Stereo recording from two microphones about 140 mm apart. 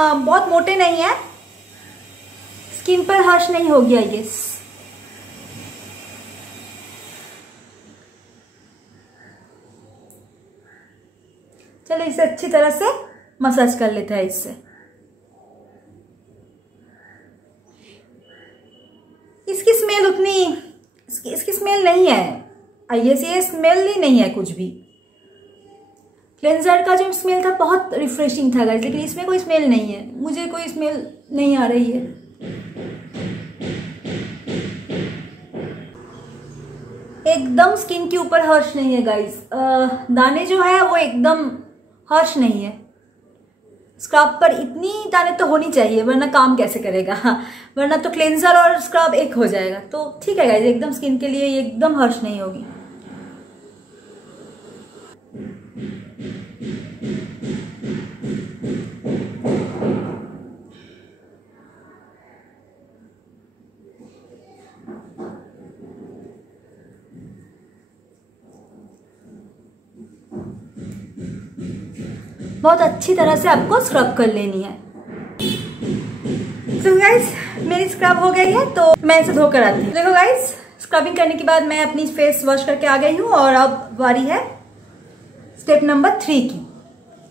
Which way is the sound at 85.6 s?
10° right (ahead or behind).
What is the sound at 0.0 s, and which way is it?
A woman's voice, 5° right (ahead or behind).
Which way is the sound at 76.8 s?
5° right (ahead or behind).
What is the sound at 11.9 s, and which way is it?
A woman's voice, 15° right (ahead or behind).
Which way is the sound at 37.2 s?
5° right (ahead or behind).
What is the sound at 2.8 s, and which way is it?
A woman's voice, 5° right (ahead or behind).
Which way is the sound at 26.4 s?
5° right (ahead or behind).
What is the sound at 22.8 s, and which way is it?
A woman's voice, 5° right (ahead or behind).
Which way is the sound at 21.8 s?
5° right (ahead or behind).